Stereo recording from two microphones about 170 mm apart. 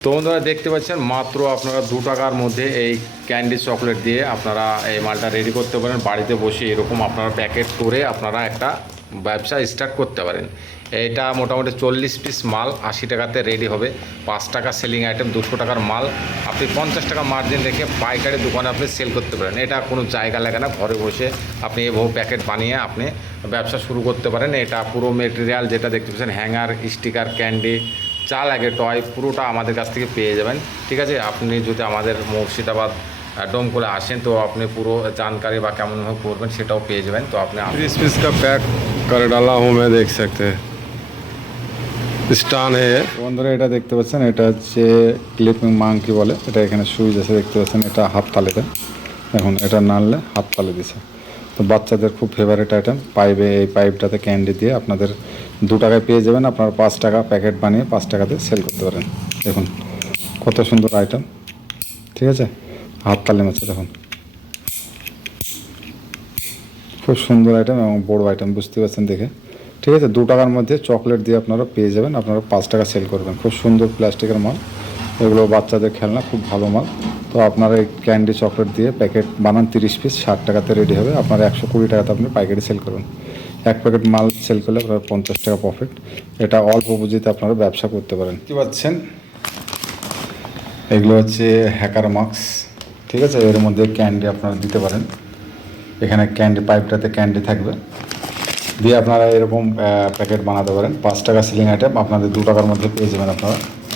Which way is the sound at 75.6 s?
10° left (ahead or behind).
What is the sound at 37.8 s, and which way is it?
Speech, 15° left (ahead or behind).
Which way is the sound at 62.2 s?
5° left (ahead or behind).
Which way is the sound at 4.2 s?
10° right (ahead or behind).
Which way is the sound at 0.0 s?
10° left (ahead or behind).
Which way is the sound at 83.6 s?
5° left (ahead or behind).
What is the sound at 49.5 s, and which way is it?
Speech, 5° left (ahead or behind).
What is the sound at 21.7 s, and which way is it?
Speech, 15° left (ahead or behind).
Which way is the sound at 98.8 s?
5° left (ahead or behind).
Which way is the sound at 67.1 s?
10° left (ahead or behind).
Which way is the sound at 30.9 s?
10° left (ahead or behind).